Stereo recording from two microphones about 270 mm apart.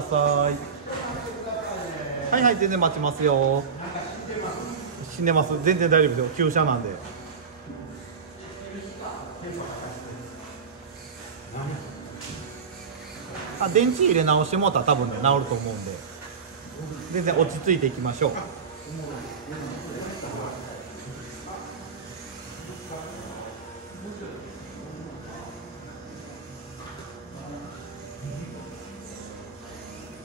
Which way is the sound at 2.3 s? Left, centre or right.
Right.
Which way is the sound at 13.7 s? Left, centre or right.
Right.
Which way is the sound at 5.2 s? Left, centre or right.
Right.